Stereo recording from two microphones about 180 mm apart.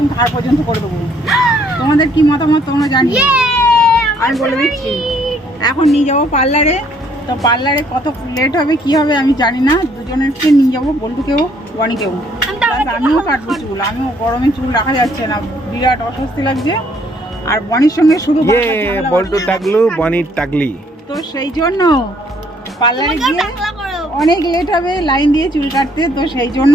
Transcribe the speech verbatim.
ধার পর্যন্ত করে দেবো। তোমাদের কি মতামত তোমরা জানিও। আমি বলে দিচ্ছি, এখন নিয়ে যাবো পার্লারে। তো পার্লারে কত লেট হবে কি হবে আমি জানি না। দুজনেরকে নিয়ে যাবো, বল্টুকেও বনিকেও। আমিও কাটবো চুল, আমিও গরমে চুল রাখা যাচ্ছে না, বিরাট অস্বস্তি লাগছে। আর বনির সঙ্গে শুধু বল্টু টাকলু বনির টাকলি, তো সেই জন্য পার্লারে গিয়ে অনেক লেট হবে লাইন দিয়ে চুল কাটতে। তো সেই জন্য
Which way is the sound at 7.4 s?
25° left (ahead or behind).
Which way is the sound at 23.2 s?
Centre (ahead or behind).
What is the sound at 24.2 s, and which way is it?
A woman's voice, 20° left (ahead or behind).